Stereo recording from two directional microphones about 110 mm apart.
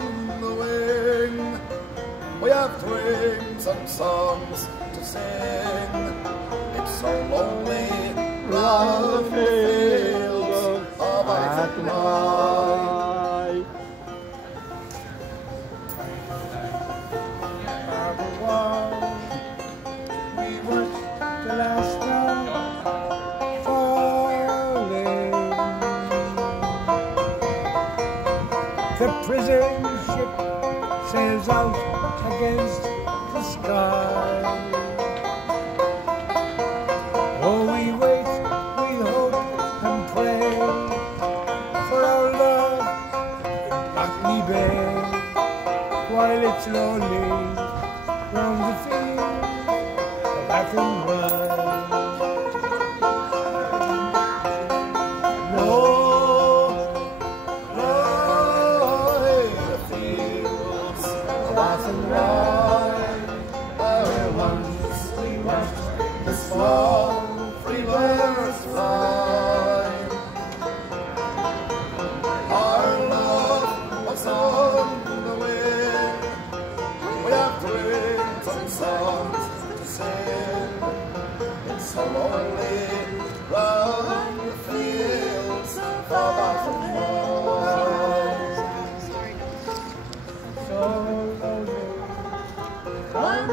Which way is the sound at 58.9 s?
20° left (ahead or behind).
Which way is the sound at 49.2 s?
5° right (ahead or behind).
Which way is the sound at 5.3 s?
25° left (ahead or behind).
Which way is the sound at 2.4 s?
25° left (ahead or behind).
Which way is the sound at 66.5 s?
20° left (ahead or behind).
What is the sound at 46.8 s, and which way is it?
Music, 15° left (ahead or behind).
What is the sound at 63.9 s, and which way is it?
Music, 25° left (ahead or behind).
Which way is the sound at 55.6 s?
15° left (ahead or behind).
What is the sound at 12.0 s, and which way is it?
Music, 20° left (ahead or behind).